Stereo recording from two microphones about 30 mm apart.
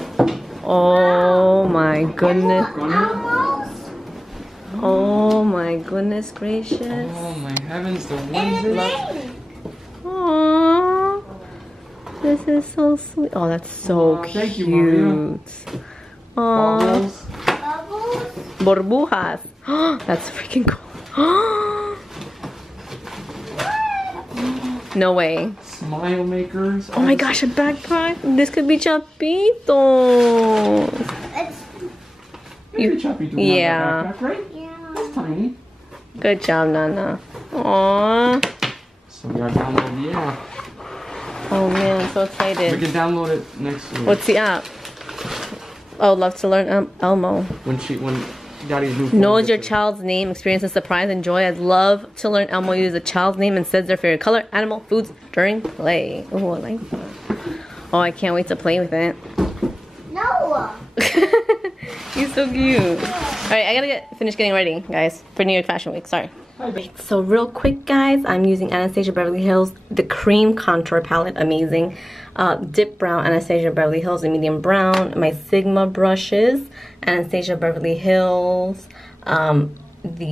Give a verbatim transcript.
Oh my goodness. Oh my goodness gracious. Oh my heavens, the ones. Aww. This is so sweet. Oh, that's so oh, cute. You, Bubbles. Burbujas. That's freaking cool. No way. Smile makers. Oh my gosh, a backpack. This could be Chapito. Maybe Chapito will yeah. have a backpack, right? Yeah. That's tiny. Good job, Nana. Aww. So we gotta download the app. Oh man, I'm so excited. We can download it next week. What's the app? Oh, love to learn um, Elmo. When she, when Daddy's new knows your child's name, experiences surprise and joy. I'd love to learn Elmo uses a child's name and says their favorite color, animal, foods during play. Oh, I like that. Oh, I can't wait to play with it. No. He's so cute. All right, I gotta get finish getting ready, guys, for New York Fashion Week. Sorry. Right, so real quick, guys, I'm using Anastasia Beverly Hills, the cream contour palette, amazing. Uh, Dip Brown, Anastasia Beverly Hills, the medium brown. My Sigma brushes, Anastasia Beverly Hills, um, the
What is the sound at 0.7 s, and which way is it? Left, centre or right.
A child's voice, centre.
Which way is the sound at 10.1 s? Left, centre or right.
Left.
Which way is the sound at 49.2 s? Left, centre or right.
Left.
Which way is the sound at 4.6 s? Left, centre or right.
Centre.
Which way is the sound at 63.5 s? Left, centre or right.
Centre.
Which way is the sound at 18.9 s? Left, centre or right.
Left.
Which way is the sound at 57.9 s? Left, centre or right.
Left.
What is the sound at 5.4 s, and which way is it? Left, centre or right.
Speech, left.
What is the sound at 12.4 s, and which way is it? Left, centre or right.
Speech, left.